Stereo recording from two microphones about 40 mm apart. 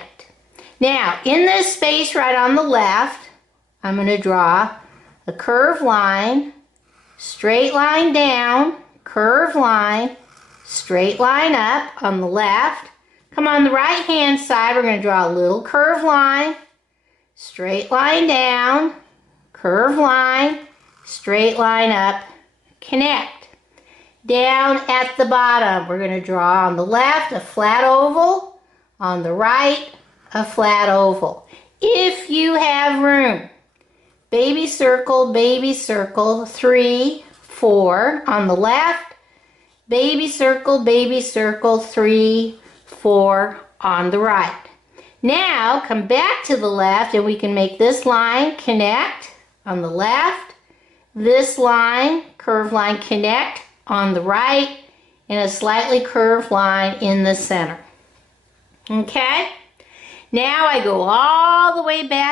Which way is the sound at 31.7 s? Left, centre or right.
Left.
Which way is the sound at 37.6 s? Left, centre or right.
Left.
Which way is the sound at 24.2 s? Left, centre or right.
Left.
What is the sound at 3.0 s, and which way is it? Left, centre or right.
Speech, centre.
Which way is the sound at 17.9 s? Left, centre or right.
Left.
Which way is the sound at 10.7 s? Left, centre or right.
Left.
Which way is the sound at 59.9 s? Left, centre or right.
Left.